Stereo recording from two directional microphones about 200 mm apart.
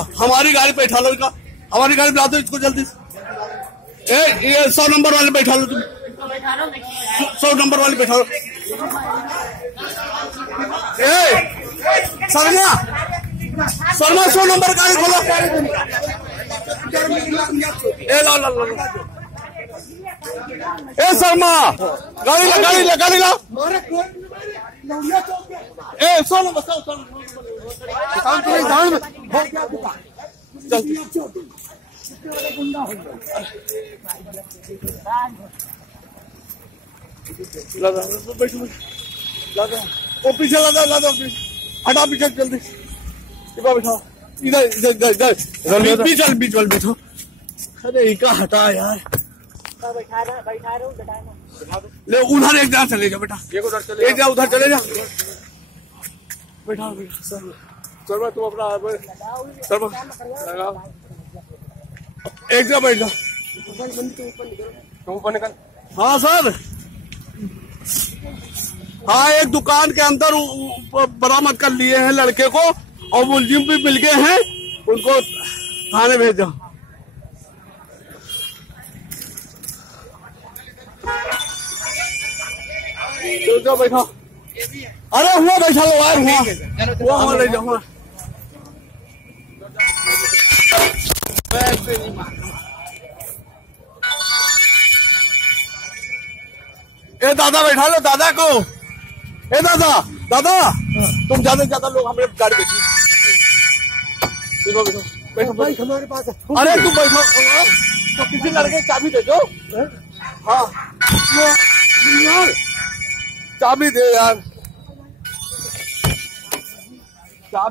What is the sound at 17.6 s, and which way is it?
Speech, 10° left (ahead or behind).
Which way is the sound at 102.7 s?
10° left (ahead or behind).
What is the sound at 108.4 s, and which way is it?
Speech, 10° right (ahead or behind).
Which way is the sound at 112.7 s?
70° left (ahead or behind).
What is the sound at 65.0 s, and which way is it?
Speech, 15° left (ahead or behind).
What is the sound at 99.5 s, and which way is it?
Speech, 15° left (ahead or behind).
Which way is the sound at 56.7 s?
15° left (ahead or behind).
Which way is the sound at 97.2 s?
5° left (ahead or behind).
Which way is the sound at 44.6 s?
25° left (ahead or behind).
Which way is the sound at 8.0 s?
20° left (ahead or behind).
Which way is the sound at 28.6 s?
20° right (ahead or behind).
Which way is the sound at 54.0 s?
5° left (ahead or behind).